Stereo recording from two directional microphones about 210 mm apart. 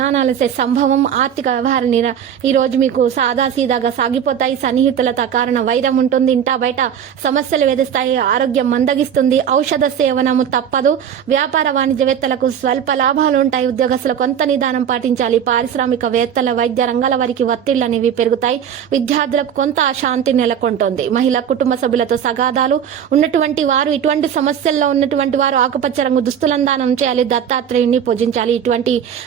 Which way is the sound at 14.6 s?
35° right (ahead or behind).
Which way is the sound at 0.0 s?
35° right (ahead or behind).